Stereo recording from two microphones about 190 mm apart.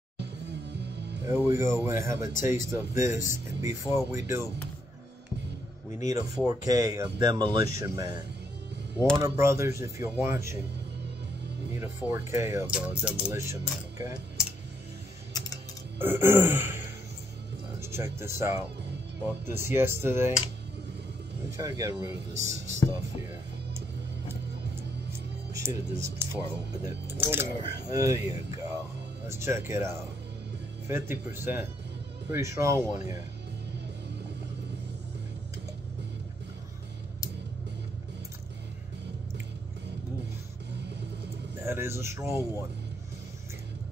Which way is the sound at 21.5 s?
15° right (ahead or behind).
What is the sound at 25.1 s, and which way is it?
Music, 15° right (ahead or behind).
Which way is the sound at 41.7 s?
10° right (ahead or behind).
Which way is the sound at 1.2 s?
15° right (ahead or behind).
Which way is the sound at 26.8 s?
10° right (ahead or behind).